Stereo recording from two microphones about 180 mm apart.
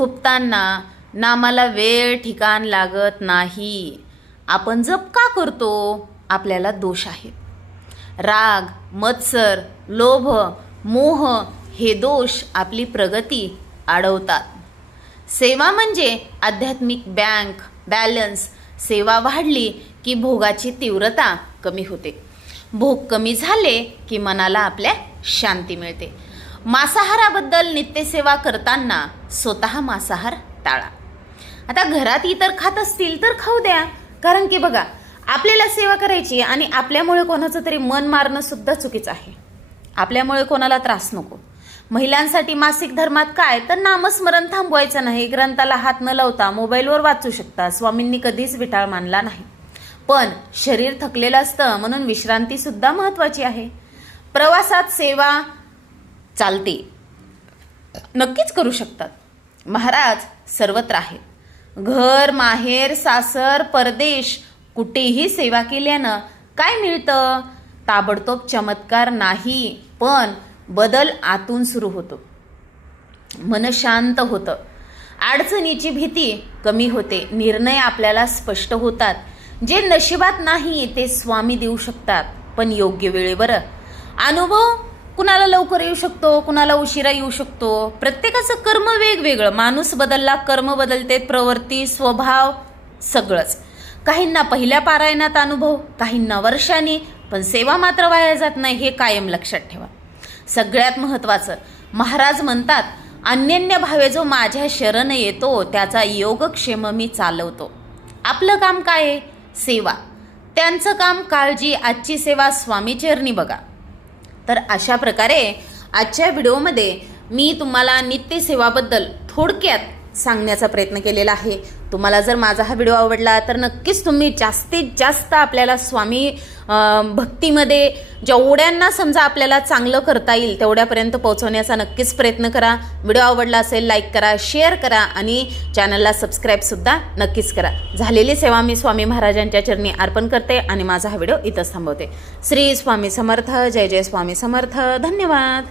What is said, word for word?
झोपताना नामाला वेळ ठिकाण लागत नाही. आपण जप का करतो? आपल्याला दोष आहेत. राग, मत्सर, लोभ, मोह हे दोष आपली प्रगती अडवतात. सेवा म्हणजे आध्यात्मिक बँक बॅलन्स. सेवा वाढली की भोगाची तीव्रता कमी होते. भोग कमी झाले की मनाला आपल्या शांती मिळते. मांसाहाराबद्दल नित्यसेवा करताना स्वतः मांसाहार टाळा. आता घरात इतर खात असतील तर खाऊ द्या, कारण की बघा आपल्याला सेवा करायची आणि आपल्यामुळे कोणाचं तरी मन मारणं सुद्धा चुकीचं आहे. आपल्यामुळे कोणाला त्रास नको. महिलांसाठी मासिक धर्मात काय तर नामस्मरण थांबवायचं नाही. ग्रंथाला हात न लावता मोबाईलवर वाचू शकता. स्वामींनी कधीच विटाळ मानला नाही. पण शरीर थकलेलं असतं म्हणून विश्रांती सुद्धा महत्वाची आहे. प्रवासात सेवा चालते, नक्कीच करू शकतात. महाराज सर्वत्र आहेत. घर, माहेर, सासर, परदेश कुठेही सेवा केल्यानं काय मिळतं? ताबडतोब चमत्कार नाही, पण बदल आतून सुरू होतो. मन शांत होतं. अडचणीची भीती कमी होते. निर्णय आपल्याला स्पष्ट होतात. जे नशिबात नाही ते स्वामी देऊ शकतात, पण योग्य वेळेवर. अनुभव कुणाला लवकर येऊ शकतो, कुणाला उशिरा येऊ शकतो. प्रत्येकाचं कर्म वेगवेगळं. माणूस बदलला, कर्म बदलते, प्रवृत्ती, स्वभाव सगळंच. काहींना पहिल्या पारायणात अनुभव, काहींना वर्षांनी, पण सेवा मात्र वाया जात नाही, हे कायम लक्षात ठेवा. सगळ्यात महत्वाचं, महाराज म्हणतात, अन्यन्य भावे जो माझ्या शरण येतो त्याचा योगक्षेम मी चालवतो. आपलं काम काय आहे? सेवा. त्यांचं काम काळजी. आजची सेवा स्वामी चरणी बघा. तर अशा प्रकारे आजच्या व्हिडिओमध्ये मी तुम्हाला नित्यसेवाबद्दल थोडक्यात सांगण्याचा प्रयत्न केलेला आहे. तुम्हाला जर माझा हा व्हिडिओ आवडला तर नक्कीच तुम्ही जास्तीत जास्त आपल्याला स्वामी भक्तीमध्ये जेवढ्यांना समजा आपल्याला चांगलं करता येईल तेवढ्यापर्यंत पोहोचवण्याचा नक्कीच प्रयत्न करा. व्हिडिओ आवडला असेल लाईक करा, शेअर करा आणि चॅनलला सबस्क्राईबसुद्धा नक्कीच करा. झालेली सेवा मी स्वामी महाराजांच्या चरणी अर्पण करते आणि माझा हा व्हिडिओ इथंच थांबवते. श्री स्वामी समर्थ. जय जय स्वामी समर्थ. धन्यवाद.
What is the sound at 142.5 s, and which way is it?
A woman's voice, centre (ahead or behind).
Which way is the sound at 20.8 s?
5° left (ahead or behind).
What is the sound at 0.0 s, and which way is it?
A woman's voice, 5° left (ahead or behind).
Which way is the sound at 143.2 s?
15° right (ahead or behind).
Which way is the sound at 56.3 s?
5° left (ahead or behind).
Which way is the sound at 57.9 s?
Centre (ahead or behind).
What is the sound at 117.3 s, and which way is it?
A woman's voice, 5° right (ahead or behind).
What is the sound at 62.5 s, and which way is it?
A woman's voice, 10° left (ahead or behind).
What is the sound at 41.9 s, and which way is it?
A woman's voice, 10° left (ahead or behind).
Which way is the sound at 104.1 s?
5° left (ahead or behind).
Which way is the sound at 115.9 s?
20° right (ahead or behind).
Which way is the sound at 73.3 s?
10° left (ahead or behind).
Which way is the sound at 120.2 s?
15° right (ahead or behind).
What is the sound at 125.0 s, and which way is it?
A woman's voice, 10° right (ahead or behind).